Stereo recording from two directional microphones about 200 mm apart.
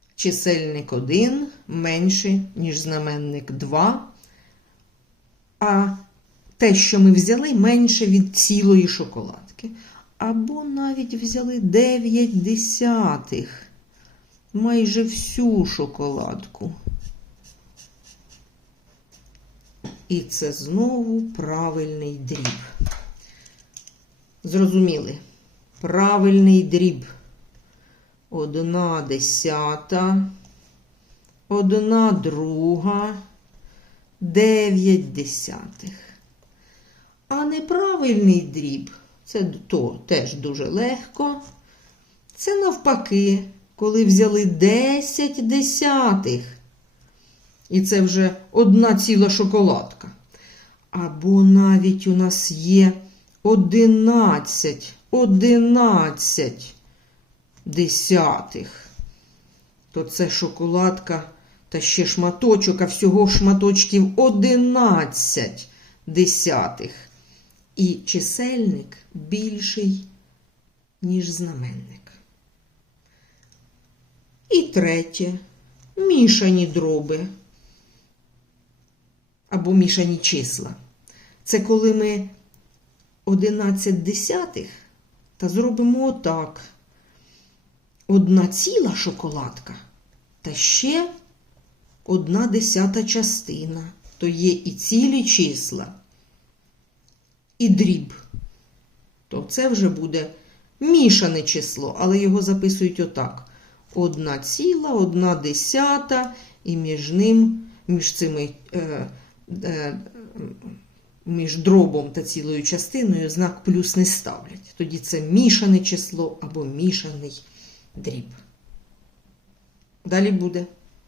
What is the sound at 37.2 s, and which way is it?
A woman's voice, 50° left (ahead or behind).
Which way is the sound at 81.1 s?
50° left (ahead or behind).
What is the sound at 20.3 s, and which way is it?
A woman's voice, 50° left (ahead or behind).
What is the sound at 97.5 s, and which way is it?
Speech, 50° left (ahead or behind).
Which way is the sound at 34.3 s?
45° left (ahead or behind).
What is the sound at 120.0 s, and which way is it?
Speech, 50° left (ahead or behind).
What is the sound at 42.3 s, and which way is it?
Speech, 45° left (ahead or behind).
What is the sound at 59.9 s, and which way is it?
Speech, 50° left (ahead or behind).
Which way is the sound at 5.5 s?
50° left (ahead or behind).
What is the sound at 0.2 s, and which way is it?
A woman's voice, 50° left (ahead or behind).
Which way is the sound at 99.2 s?
50° left (ahead or behind).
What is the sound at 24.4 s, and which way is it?
Speech, 45° left (ahead or behind).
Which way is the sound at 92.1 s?
45° left (ahead or behind).